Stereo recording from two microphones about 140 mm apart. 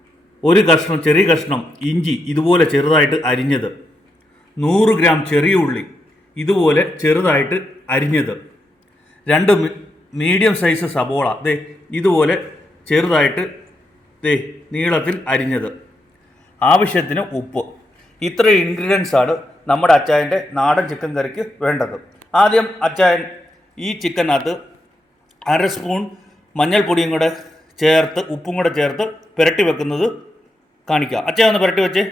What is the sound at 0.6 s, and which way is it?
A man's voice, 5° left (ahead or behind).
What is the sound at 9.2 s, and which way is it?
A man's voice, 5° left (ahead or behind).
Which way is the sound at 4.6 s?
5° left (ahead or behind).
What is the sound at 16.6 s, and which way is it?
A man's voice, 10° left (ahead or behind).